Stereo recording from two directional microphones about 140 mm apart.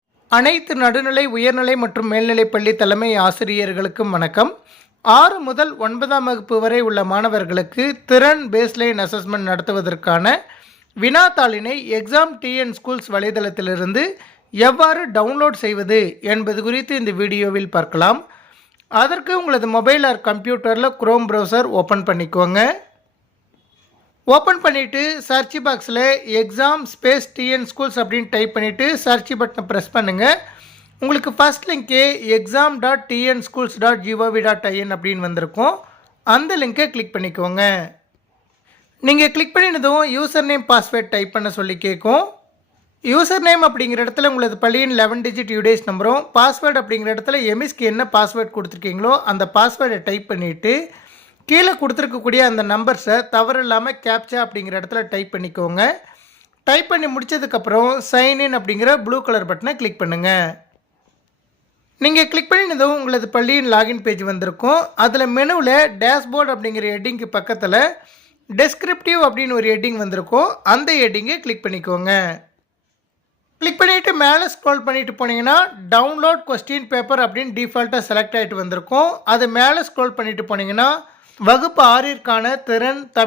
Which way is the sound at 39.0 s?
15° left (ahead or behind).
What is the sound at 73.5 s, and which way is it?
Speech, 15° left (ahead or behind).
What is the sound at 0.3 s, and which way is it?
Speech, 15° left (ahead or behind).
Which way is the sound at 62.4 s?
10° left (ahead or behind).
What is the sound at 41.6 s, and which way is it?
Speech, 15° left (ahead or behind).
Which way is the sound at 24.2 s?
5° left (ahead or behind).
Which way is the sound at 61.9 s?
15° left (ahead or behind).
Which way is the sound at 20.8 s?
10° left (ahead or behind).